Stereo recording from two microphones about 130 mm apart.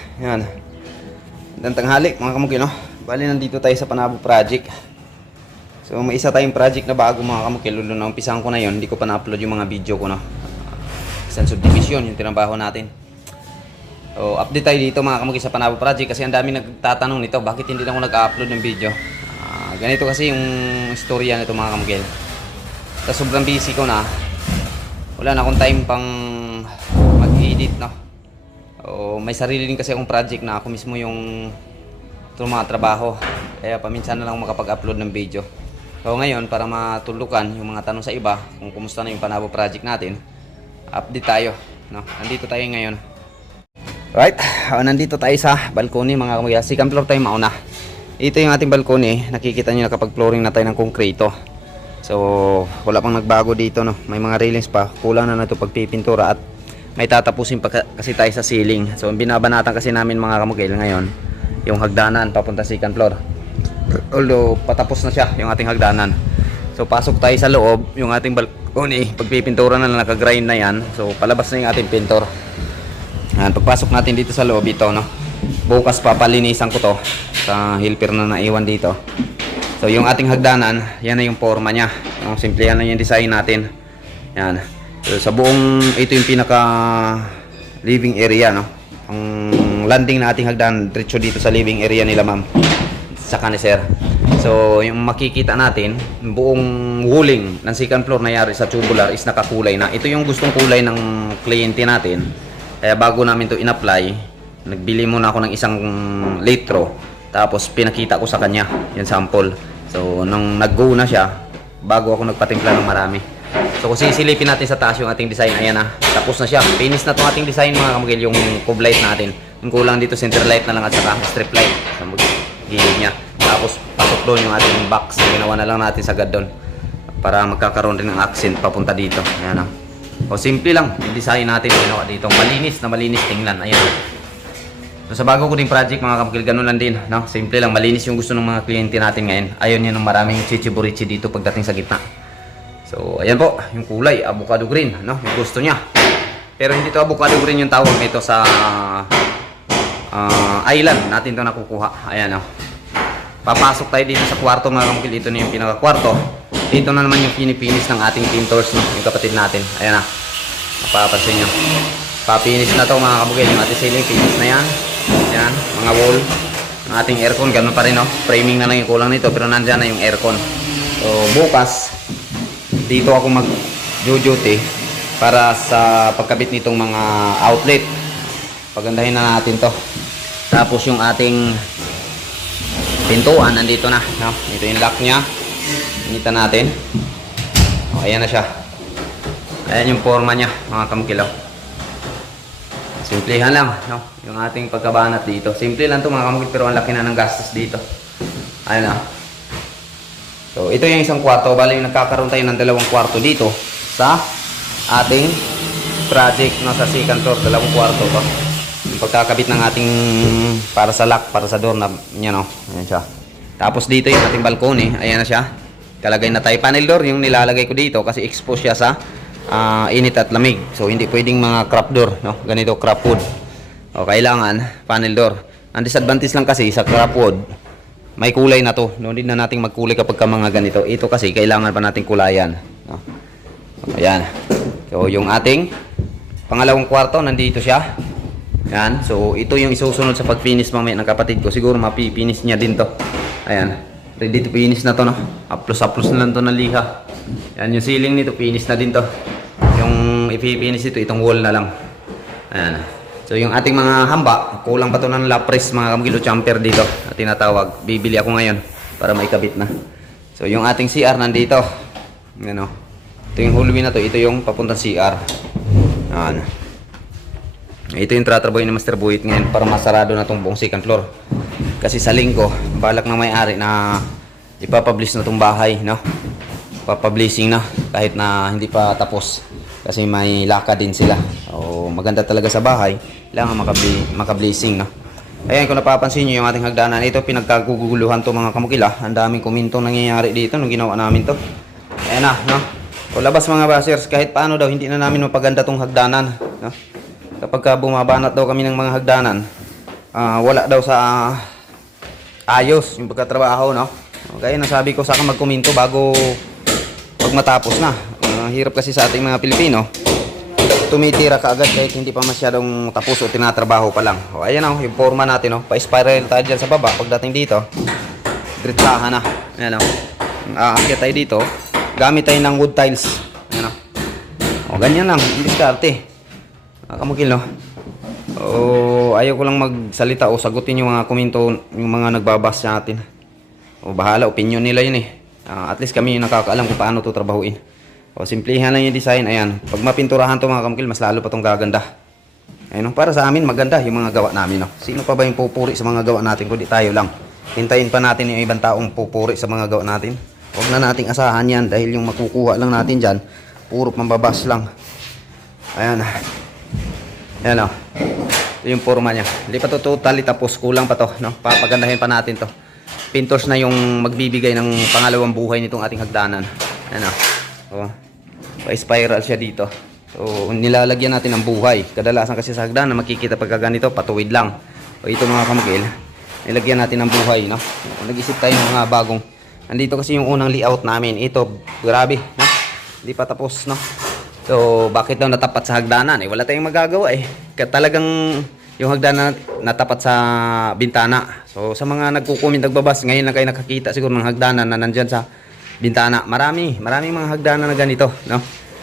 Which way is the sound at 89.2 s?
Centre (ahead or behind).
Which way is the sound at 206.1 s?
5° left (ahead or behind).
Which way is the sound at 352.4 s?
30° left (ahead or behind).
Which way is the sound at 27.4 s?
5° right (ahead or behind).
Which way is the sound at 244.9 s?
5° left (ahead or behind).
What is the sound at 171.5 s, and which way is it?
Speech, 20° left (ahead or behind).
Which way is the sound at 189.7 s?
5° left (ahead or behind).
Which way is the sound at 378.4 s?
25° left (ahead or behind).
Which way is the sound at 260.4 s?
15° left (ahead or behind).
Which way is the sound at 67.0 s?
40° left (ahead or behind).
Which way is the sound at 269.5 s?
35° left (ahead or behind).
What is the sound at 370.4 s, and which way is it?
A man's voice, 25° left (ahead or behind).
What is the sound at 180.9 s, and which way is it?
Speech, 30° left (ahead or behind).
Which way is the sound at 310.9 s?
30° left (ahead or behind).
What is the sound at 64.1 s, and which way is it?
Speech, 25° left (ahead or behind).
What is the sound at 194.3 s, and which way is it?
Speech, 15° right (ahead or behind).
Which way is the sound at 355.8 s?
5° left (ahead or behind).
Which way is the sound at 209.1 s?
Centre (ahead or behind).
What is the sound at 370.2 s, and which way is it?
Speech, centre (ahead or behind).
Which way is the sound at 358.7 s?
15° left (ahead or behind).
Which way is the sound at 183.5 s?
35° left (ahead or behind).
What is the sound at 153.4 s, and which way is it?
Speech, centre (ahead or behind).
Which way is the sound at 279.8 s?
35° left (ahead or behind).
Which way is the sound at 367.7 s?
10° left (ahead or behind).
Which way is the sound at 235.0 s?
10° left (ahead or behind).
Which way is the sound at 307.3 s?
15° left (ahead or behind).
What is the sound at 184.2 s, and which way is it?
Speech, 10° left (ahead or behind).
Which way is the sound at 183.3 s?
10° left (ahead or behind).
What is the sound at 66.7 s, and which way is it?
Speech, 30° left (ahead or behind).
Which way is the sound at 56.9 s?
Centre (ahead or behind).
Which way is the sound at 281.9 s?
35° left (ahead or behind).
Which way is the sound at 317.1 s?
10° left (ahead or behind).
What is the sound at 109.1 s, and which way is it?
Speech, 5° right (ahead or behind).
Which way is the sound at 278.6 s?
35° left (ahead or behind).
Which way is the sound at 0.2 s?
5° right (ahead or behind).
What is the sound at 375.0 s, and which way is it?
A man's voice, 25° left (ahead or behind).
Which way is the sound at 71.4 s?
20° left (ahead or behind).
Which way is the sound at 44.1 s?
15° left (ahead or behind).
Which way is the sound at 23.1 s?
5° right (ahead or behind).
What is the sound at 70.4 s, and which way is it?
Speech, 10° left (ahead or behind).